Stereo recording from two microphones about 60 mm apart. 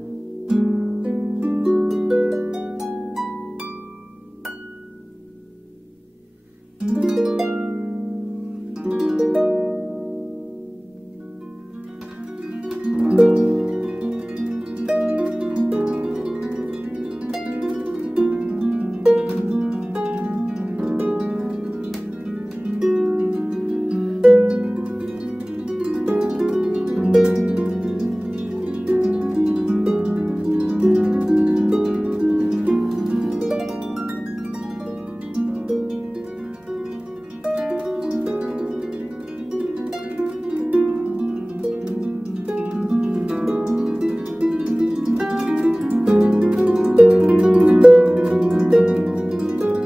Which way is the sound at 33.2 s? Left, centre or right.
Centre.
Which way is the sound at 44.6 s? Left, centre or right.
Centre.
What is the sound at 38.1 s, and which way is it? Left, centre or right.
Harp, centre.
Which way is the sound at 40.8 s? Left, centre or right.
Centre.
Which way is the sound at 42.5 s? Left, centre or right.
Centre.